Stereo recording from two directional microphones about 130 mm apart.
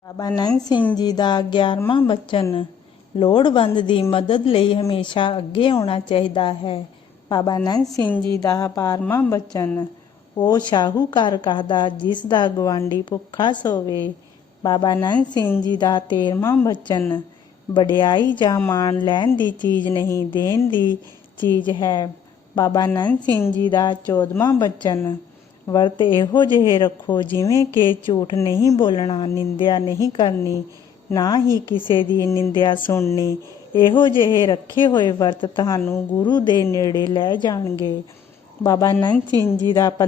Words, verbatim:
ਬਾਬਾ ਨੰਦ ਸਿੰਘ ਜੀ ਦਾ ਗਿਆਰਵਾਂ ਬਚਨ। ਲੋੜਵੰਦ ਦੀ ਮਦਦ ਲਈ ਹਮੇਸ਼ਾ ਅੱਗੇ ਆਉਣਾ ਚਾਹੀਦਾ ਹੈ। ਬਾਬਾ ਨੰਦ ਸਿੰਘ ਜੀ ਦਾ ਬਾਰ੍ਹਵਾਂ ਬਚਨ। ਉਹ ਸ਼ਾਹੂਕਾਰ ਕਹਦਾ ਜਿਸ ਦਾ ਗਵਾਂਢੀ ਭੁੱਖਾ ਸੋਵੇ। ਬਾਬਾ ਨੰਦ ਸਿੰਘ ਜੀ ਦਾ ਤੇਰ੍ਹਵਾਂ ਬਚਨ। ਵਡਿਆਈ ਜਾਂ ਮਾਣ ਲੈਣ ਦੀ ਚੀਜ਼ ਨਹੀਂ, ਦੇਣ ਦੀ ਚੀਜ਼ ਹੈ। ਬਾਬਾ ਨੰਦ ਸਿੰਘ ਜੀ ਦਾ ਚੌਦ੍ਹਵਾਂ ਬਚਨ। ਵਰਤ ਇਹੋ ਜਿਹੇ ਰੱਖੋ ਜਿਵੇਂ ਕਿ ਝੂਠ ਨਹੀਂ ਬੋਲਣਾ, ਨਿੰਦਿਆ ਨਹੀਂ ਕਰਨੀ, ਨਾ ਹੀ ਕਿਸੇ ਦੀ ਨਿੰਦਿਆ ਸੁਣਨੀ। ਇਹੋ ਜਿਹੇ ਰੱਖੇ ਹੋਏ ਵਰਤ ਤੁਹਾਨੂੰ ਗੁਰੂ ਦੇ ਨੇੜੇ ਲੈ ਜਾਣਗੇ। ਬਾਬਾ ਨੰਦ ਸਿੰਘ ਜੀ ਦਾ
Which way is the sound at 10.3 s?
30° left (ahead or behind).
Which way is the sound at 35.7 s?
20° left (ahead or behind).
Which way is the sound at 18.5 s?
25° left (ahead or behind).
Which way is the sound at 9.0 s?
15° left (ahead or behind).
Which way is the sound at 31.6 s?
40° left (ahead or behind).